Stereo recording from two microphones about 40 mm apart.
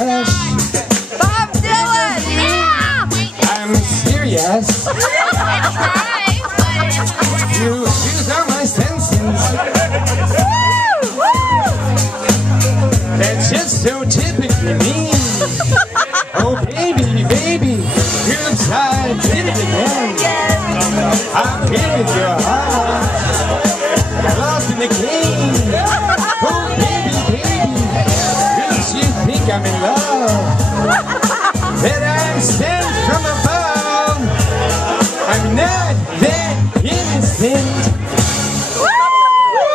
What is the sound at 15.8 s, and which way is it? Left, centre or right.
Music, left.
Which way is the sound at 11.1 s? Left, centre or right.
Right.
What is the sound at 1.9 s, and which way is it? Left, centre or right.
Music, centre.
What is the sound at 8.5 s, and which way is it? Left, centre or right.
Music, centre.